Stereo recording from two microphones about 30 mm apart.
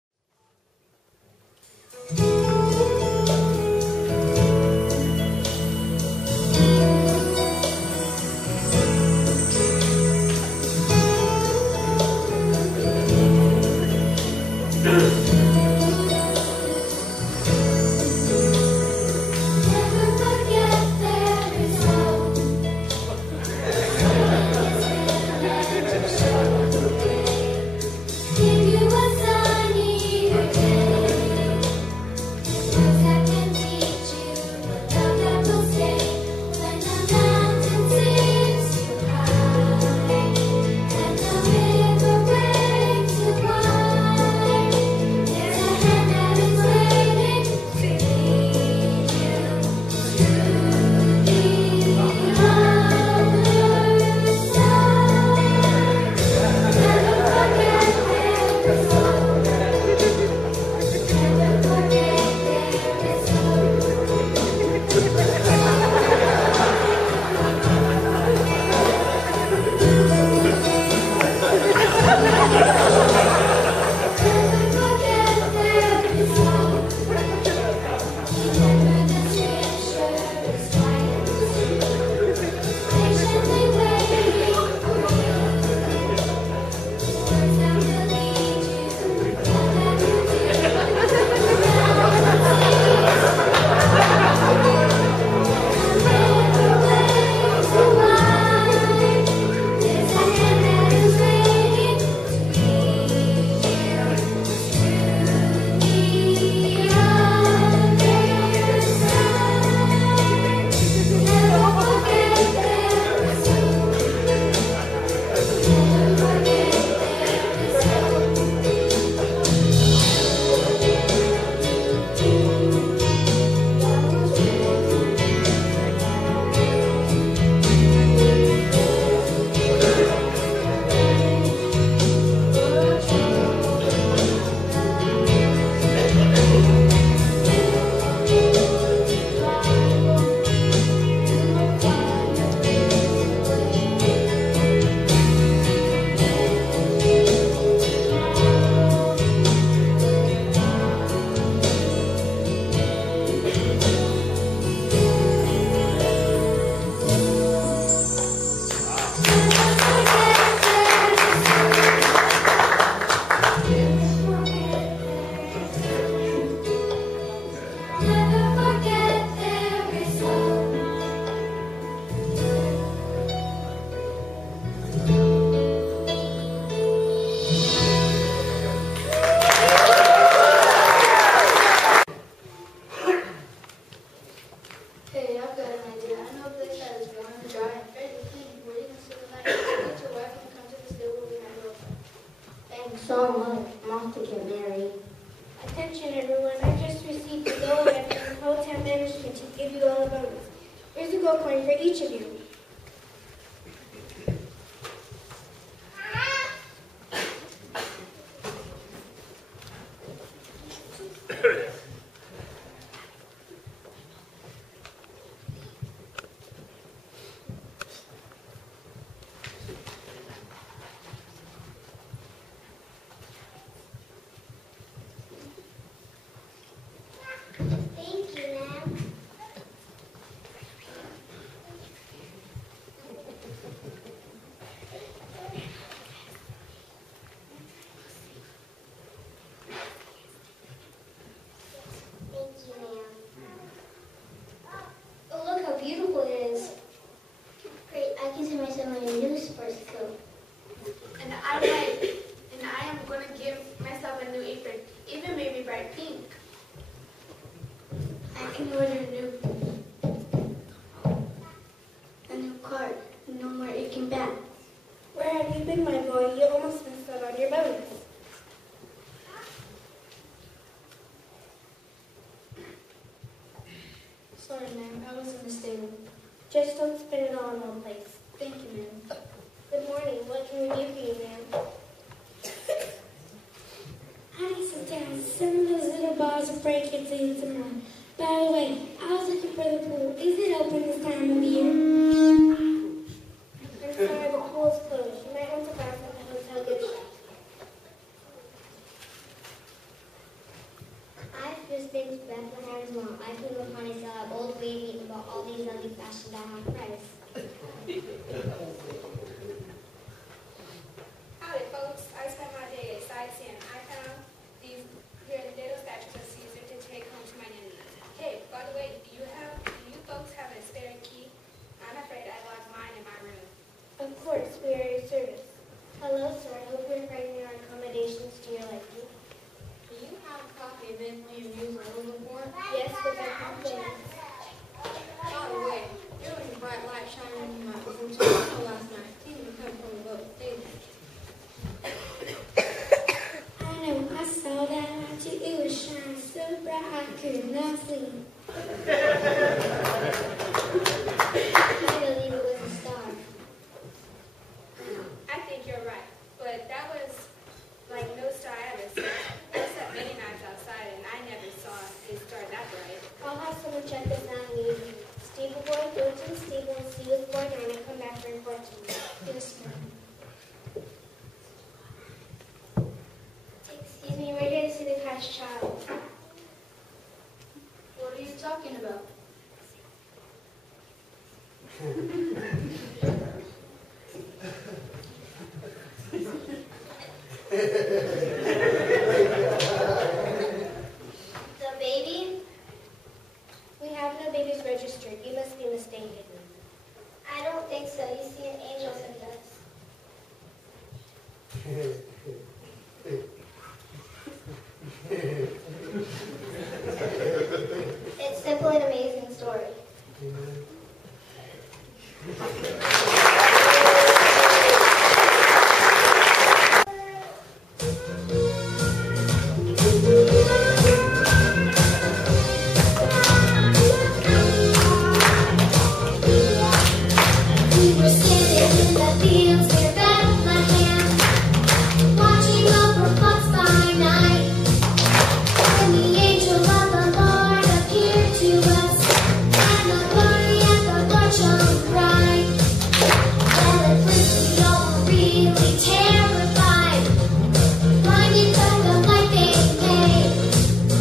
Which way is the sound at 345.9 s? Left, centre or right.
Centre.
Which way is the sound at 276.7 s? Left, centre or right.
Centre.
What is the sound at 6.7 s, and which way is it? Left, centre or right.
Music, centre.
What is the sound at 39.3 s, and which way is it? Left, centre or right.
Music, centre.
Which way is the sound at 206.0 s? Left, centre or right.
Centre.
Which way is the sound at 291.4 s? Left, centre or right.
Centre.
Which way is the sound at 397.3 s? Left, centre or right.
Centre.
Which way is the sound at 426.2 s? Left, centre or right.
Centre.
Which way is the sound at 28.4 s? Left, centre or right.
Centre.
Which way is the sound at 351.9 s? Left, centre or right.
Centre.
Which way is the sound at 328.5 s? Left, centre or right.
Centre.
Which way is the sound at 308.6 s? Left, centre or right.
Centre.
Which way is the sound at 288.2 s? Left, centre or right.
Left.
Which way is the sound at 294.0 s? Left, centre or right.
Centre.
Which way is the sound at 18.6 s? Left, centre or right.
Centre.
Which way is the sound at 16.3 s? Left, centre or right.
Centre.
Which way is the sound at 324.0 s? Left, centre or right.
Centre.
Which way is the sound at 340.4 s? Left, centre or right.
Left.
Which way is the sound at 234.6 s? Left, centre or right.
Centre.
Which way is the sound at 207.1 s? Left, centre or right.
Centre.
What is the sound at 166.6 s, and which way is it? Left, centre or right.
Music, left.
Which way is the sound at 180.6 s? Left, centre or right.
Centre.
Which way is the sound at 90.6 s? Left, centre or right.
Centre.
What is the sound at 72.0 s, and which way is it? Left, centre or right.
Music, centre.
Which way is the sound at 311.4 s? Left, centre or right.
Centre.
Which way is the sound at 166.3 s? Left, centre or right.
Centre.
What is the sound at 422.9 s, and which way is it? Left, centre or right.
Music, centre.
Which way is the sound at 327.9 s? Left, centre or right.
Left.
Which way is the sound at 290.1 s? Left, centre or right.
Centre.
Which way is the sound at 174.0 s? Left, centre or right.
Centre.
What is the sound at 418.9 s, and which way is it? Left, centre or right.
Music, centre.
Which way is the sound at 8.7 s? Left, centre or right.
Centre.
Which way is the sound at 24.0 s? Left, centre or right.
Centre.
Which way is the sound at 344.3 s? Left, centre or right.
Centre.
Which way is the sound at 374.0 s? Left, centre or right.
Centre.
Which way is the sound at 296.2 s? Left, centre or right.
Centre.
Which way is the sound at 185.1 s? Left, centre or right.
Centre.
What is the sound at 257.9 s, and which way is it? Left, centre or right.
Music, centre.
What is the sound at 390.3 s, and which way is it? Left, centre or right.
Chuckle, centre.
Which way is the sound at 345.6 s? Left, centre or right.
Centre.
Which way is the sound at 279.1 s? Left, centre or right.
Left.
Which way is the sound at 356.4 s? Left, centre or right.
Centre.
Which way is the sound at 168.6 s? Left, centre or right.
Centre.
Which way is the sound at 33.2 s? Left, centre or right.
Left.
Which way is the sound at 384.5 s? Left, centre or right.
Centre.